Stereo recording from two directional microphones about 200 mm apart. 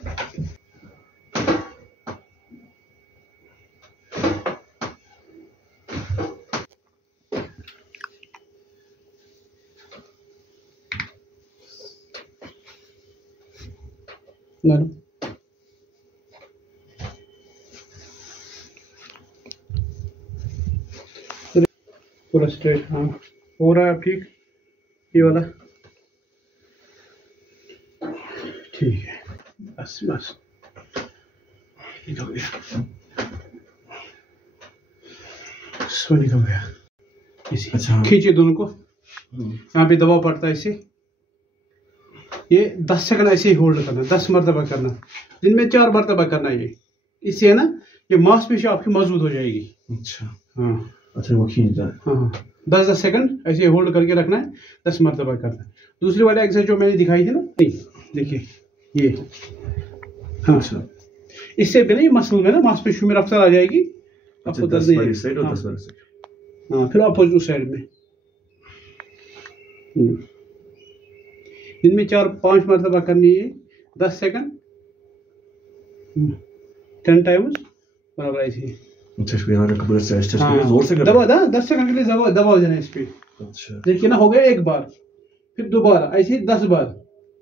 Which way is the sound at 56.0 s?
15° left (ahead or behind).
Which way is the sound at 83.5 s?
10° left (ahead or behind).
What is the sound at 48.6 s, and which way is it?
A man's voice, 15° left (ahead or behind).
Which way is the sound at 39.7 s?
20° left (ahead or behind).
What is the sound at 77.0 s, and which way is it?
A man's voice, 10° left (ahead or behind).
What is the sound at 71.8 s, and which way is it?
Speech, 15° left (ahead or behind).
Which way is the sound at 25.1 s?
10° left (ahead or behind).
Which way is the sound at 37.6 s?
20° left (ahead or behind).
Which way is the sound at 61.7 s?
10° left (ahead or behind).